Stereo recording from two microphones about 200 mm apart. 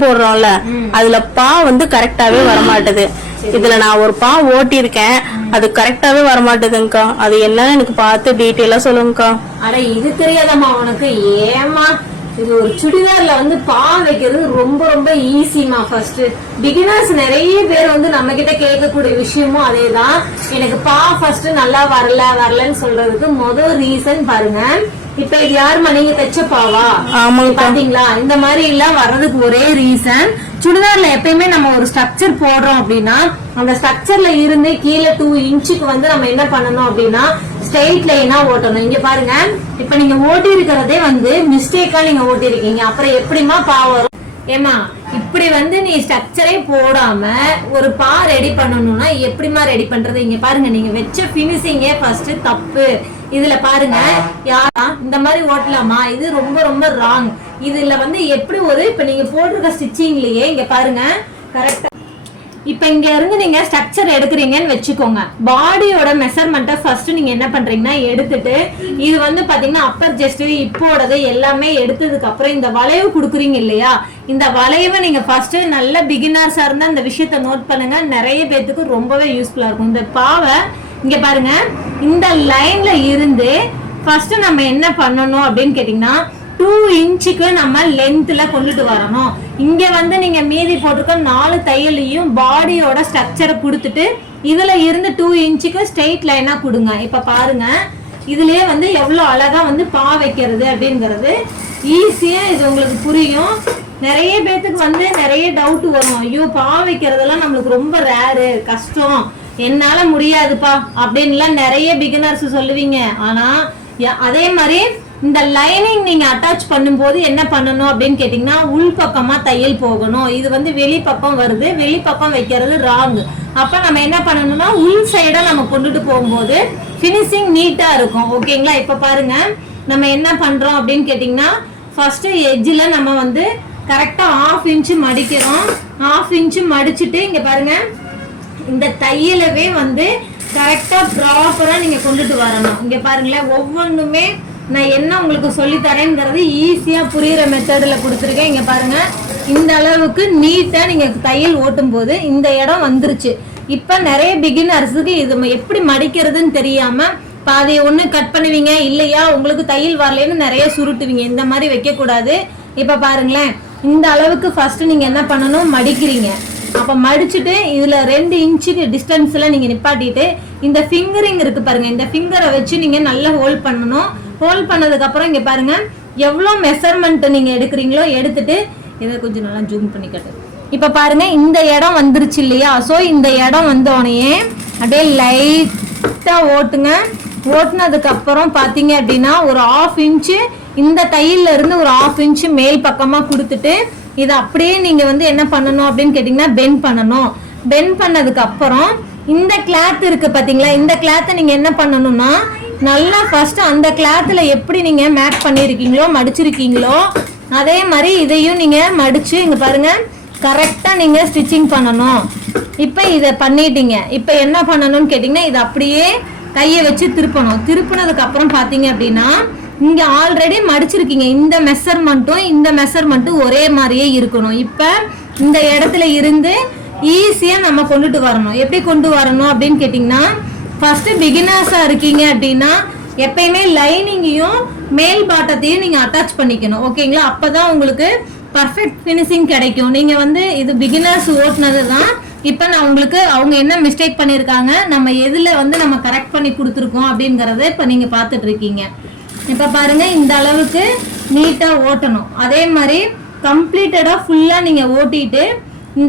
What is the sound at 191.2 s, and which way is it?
A woman's voice, 45° right (ahead or behind).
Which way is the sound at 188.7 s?
45° right (ahead or behind).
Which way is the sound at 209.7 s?
40° right (ahead or behind).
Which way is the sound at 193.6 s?
50° right (ahead or behind).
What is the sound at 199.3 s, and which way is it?
A woman's voice, 40° right (ahead or behind).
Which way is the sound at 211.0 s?
40° right (ahead or behind).